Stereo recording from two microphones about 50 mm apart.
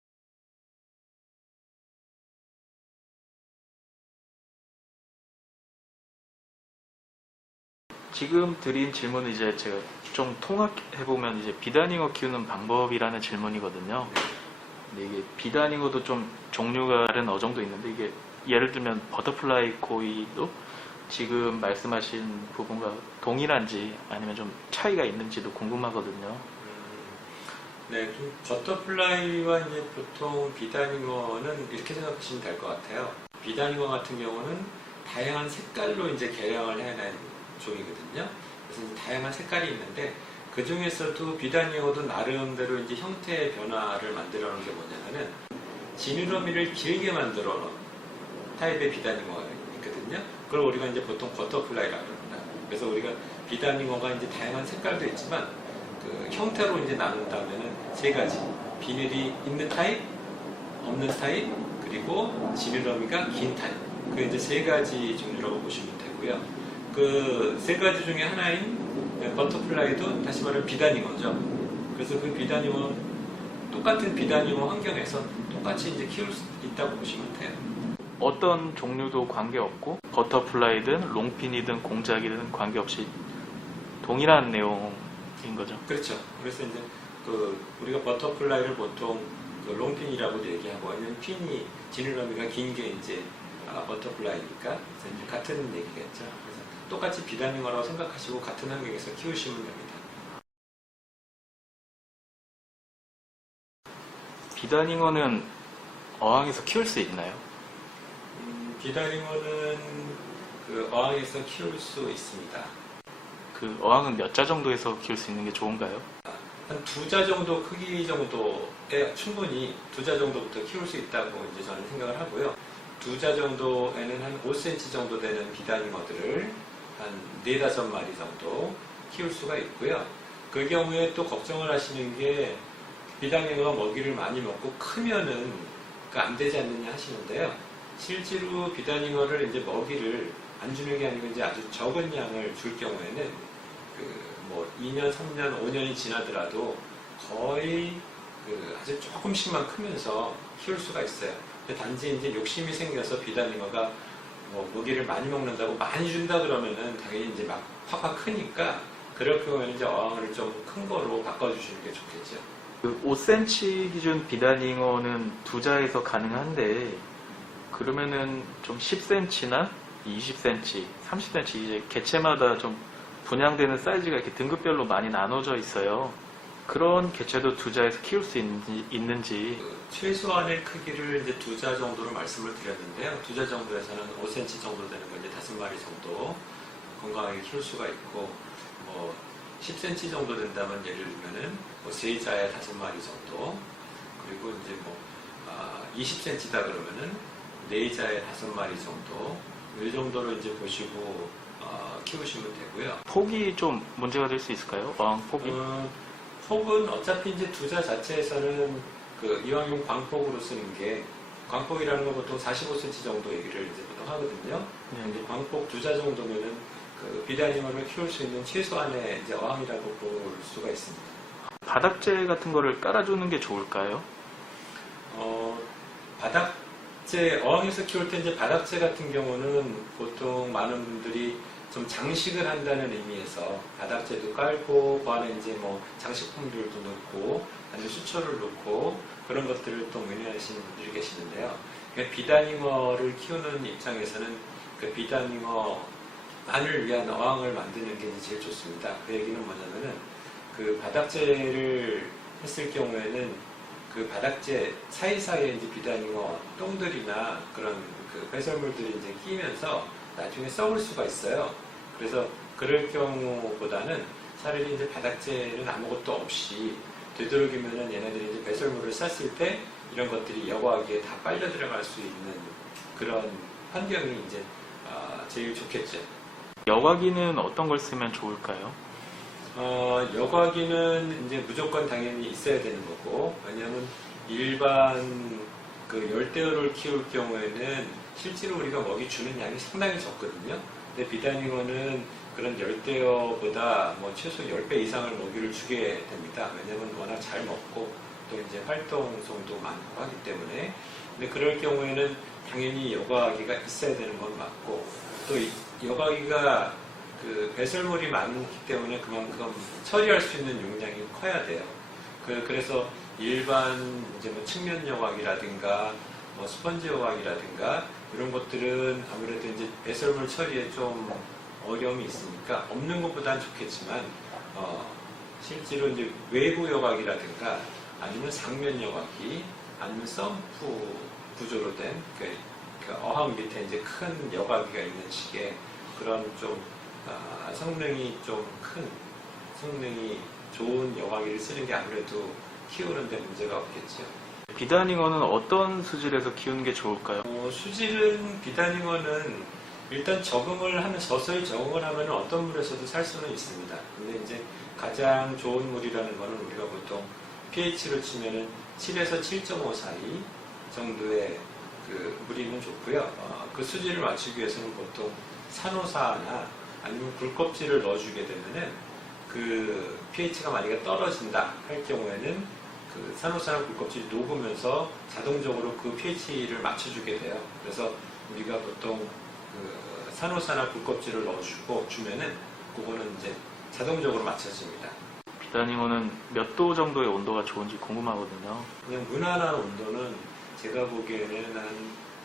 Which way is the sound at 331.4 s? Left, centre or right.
Centre.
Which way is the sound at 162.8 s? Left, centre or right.
Left.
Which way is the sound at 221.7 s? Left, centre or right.
Centre.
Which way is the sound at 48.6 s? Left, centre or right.
Centre.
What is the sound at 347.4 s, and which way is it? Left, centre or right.
Speech, centre.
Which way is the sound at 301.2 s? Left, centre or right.
Centre.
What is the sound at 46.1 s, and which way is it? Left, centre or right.
A man's voice, centre.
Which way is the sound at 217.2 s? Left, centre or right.
Centre.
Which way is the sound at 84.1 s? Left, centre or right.
Centre.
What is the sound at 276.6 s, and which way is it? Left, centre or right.
Speech, centre.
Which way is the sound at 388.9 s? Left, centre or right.
Centre.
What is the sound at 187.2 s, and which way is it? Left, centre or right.
A man's voice, centre.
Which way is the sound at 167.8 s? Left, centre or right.
Left.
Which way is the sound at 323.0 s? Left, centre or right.
Centre.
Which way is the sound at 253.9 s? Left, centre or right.
Centre.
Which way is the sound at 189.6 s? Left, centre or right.
Centre.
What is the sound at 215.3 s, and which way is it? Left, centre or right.
Speech, centre.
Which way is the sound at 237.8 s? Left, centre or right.
Centre.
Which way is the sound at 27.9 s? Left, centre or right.
Centre.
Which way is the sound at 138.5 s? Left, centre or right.
Centre.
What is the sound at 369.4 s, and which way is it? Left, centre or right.
Speech, centre.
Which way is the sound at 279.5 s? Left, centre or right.
Centre.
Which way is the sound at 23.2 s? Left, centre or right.
Centre.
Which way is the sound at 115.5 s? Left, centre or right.
Centre.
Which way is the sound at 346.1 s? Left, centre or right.
Centre.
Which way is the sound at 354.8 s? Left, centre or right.
Centre.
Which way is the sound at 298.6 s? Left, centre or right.
Centre.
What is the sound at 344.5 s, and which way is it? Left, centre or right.
Speech, centre.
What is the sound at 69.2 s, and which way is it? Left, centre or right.
A man's voice, centre.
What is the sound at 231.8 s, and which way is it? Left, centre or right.
A man's voice, centre.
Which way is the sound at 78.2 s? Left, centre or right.
Centre.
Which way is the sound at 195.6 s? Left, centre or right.
Centre.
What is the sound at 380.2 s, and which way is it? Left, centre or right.
Speech, centre.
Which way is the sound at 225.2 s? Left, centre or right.
Centre.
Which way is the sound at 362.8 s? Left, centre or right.
Centre.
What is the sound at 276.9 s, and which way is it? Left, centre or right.
A man's voice, centre.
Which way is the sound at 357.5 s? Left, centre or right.
Centre.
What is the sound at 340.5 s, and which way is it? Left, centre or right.
A man's voice, centre.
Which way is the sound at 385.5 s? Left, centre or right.
Centre.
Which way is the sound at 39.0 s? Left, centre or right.
Centre.